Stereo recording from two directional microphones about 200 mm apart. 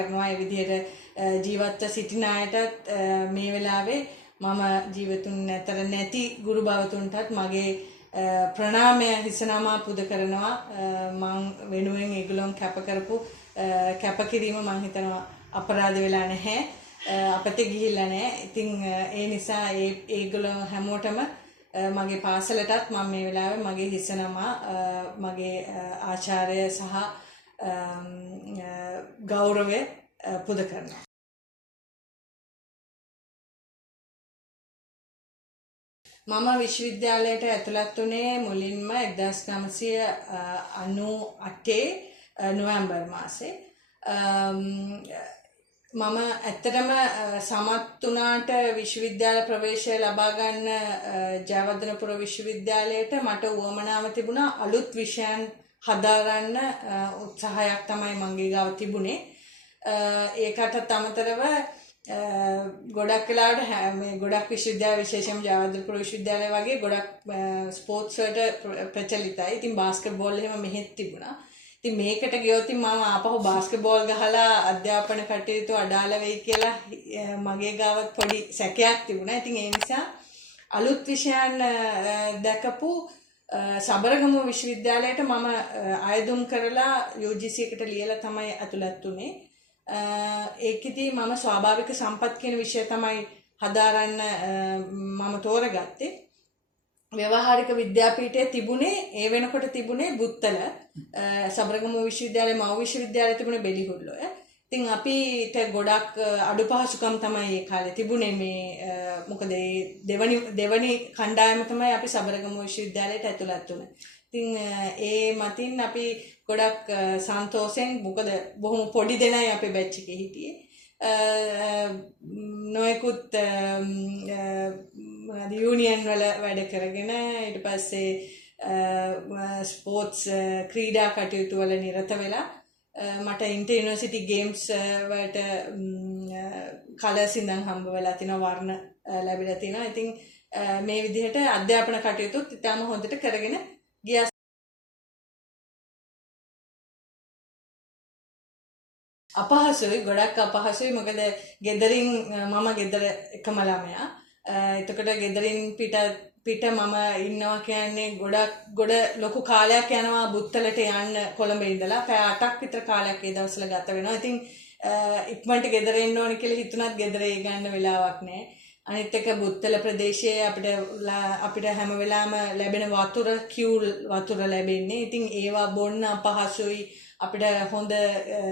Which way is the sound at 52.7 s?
40° left (ahead or behind).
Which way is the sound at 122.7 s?
40° left (ahead or behind).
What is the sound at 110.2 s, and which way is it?
A woman's voice, 40° left (ahead or behind).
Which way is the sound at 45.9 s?
40° left (ahead or behind).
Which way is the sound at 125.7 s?
40° left (ahead or behind).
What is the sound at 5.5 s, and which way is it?
Speech, 40° left (ahead or behind).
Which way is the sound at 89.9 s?
40° left (ahead or behind).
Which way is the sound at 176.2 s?
40° left (ahead or behind).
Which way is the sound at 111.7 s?
40° left (ahead or behind).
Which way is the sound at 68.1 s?
40° left (ahead or behind).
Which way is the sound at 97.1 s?
40° left (ahead or behind).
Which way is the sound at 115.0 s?
40° left (ahead or behind).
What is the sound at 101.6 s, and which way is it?
A woman's voice, 40° left (ahead or behind).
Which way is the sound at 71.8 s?
40° left (ahead or behind).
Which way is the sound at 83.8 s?
40° left (ahead or behind).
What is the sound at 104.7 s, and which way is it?
A woman's voice, 40° left (ahead or behind).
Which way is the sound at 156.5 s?
35° left (ahead or behind).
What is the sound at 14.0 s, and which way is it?
Speech, 40° left (ahead or behind).